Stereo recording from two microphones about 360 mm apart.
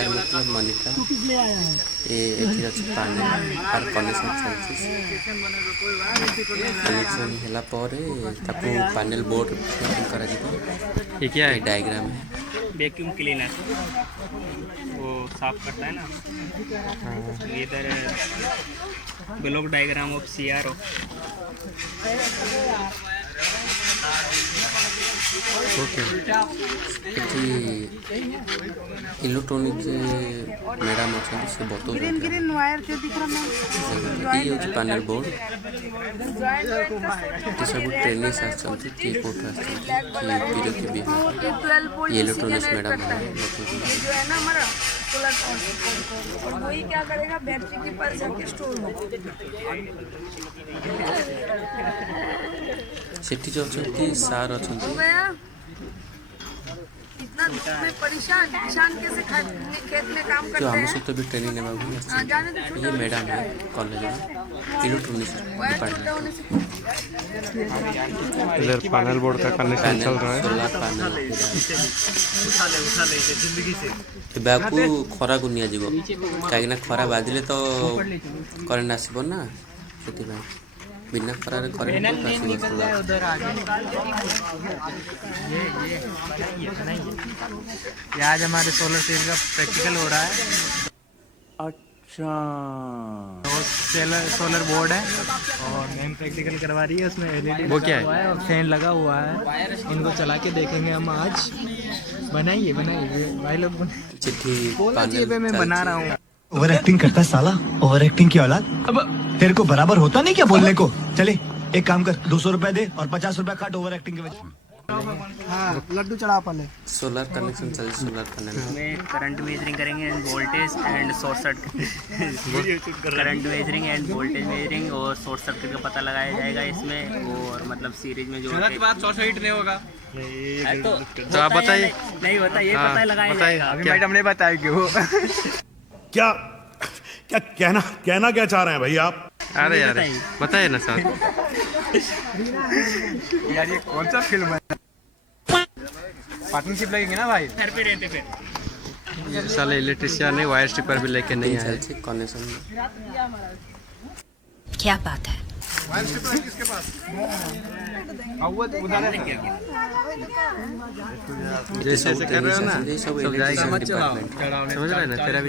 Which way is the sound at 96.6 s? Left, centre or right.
Left.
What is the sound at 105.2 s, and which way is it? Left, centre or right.
A man's voice, centre.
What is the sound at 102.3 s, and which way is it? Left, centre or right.
Speech, centre.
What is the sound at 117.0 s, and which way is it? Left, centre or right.
Speech, centre.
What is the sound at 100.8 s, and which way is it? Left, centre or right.
Speech, left.